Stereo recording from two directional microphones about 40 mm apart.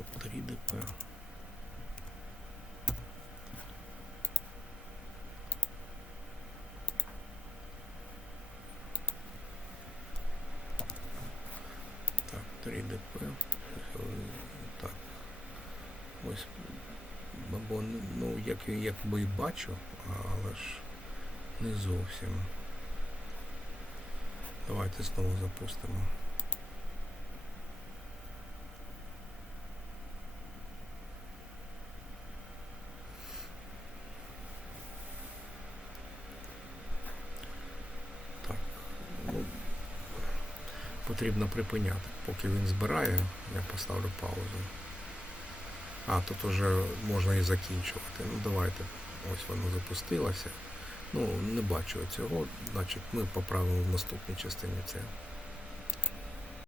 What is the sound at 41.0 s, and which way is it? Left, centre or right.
Speech, centre.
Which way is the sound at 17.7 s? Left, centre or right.
Centre.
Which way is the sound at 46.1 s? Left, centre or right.
Centre.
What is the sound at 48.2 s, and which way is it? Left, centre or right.
Speech, right.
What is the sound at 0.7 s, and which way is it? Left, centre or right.
Speech, left.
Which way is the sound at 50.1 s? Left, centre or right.
Centre.